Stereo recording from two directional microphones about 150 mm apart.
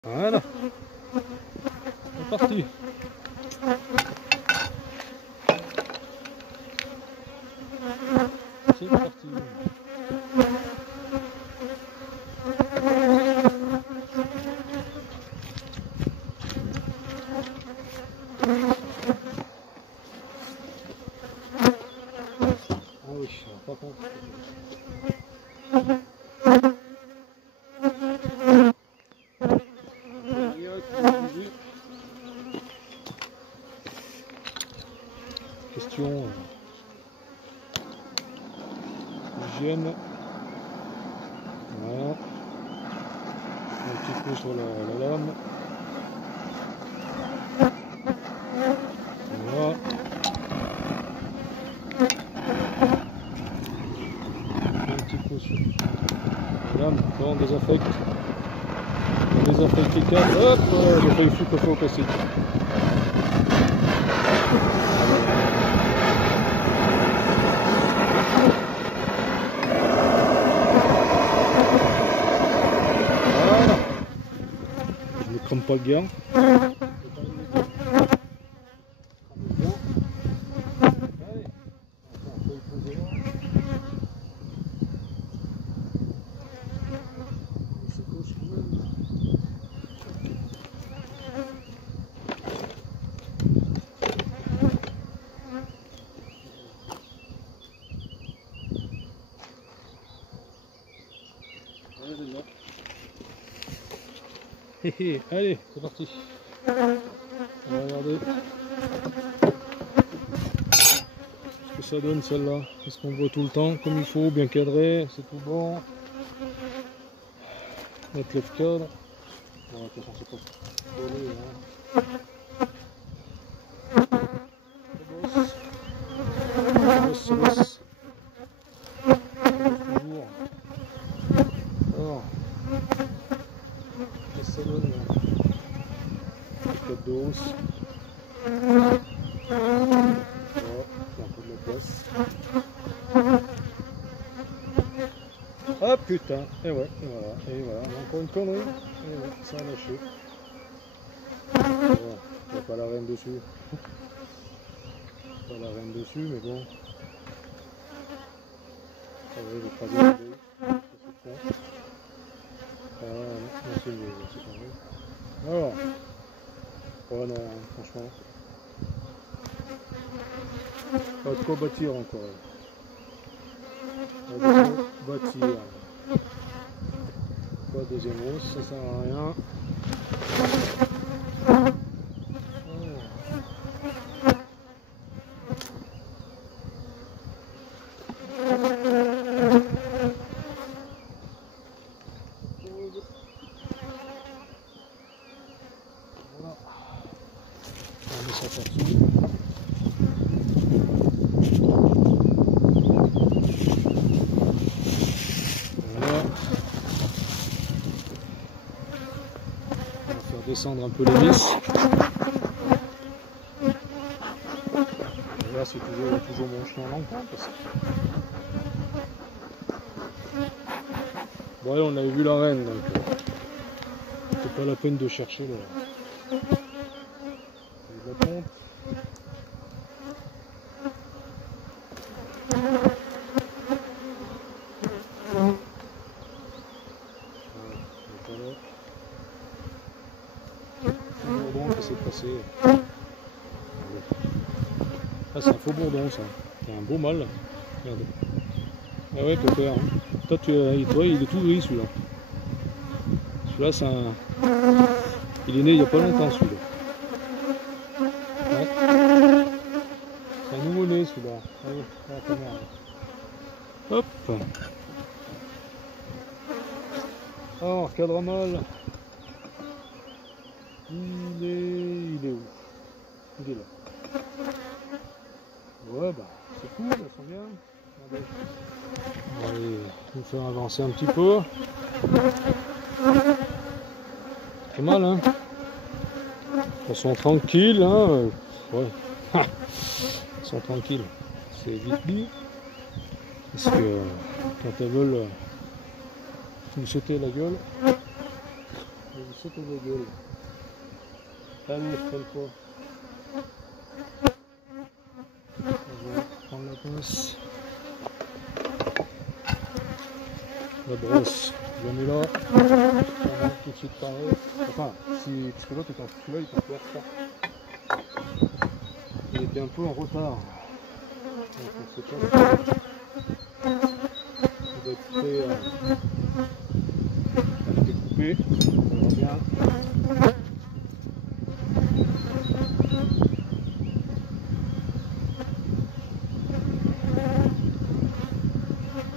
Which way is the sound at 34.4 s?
10° left (ahead or behind).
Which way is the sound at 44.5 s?
25° left (ahead or behind).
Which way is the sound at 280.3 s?
25° left (ahead or behind).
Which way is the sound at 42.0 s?
20° left (ahead or behind).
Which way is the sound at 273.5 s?
20° left (ahead or behind).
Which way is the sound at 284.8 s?
35° left (ahead or behind).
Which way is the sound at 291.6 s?
40° left (ahead or behind).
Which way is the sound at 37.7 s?
40° left (ahead or behind).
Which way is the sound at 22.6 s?
30° left (ahead or behind).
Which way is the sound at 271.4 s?
20° left (ahead or behind).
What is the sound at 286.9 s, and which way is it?
Speech, 35° left (ahead or behind).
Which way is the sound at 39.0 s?
35° left (ahead or behind).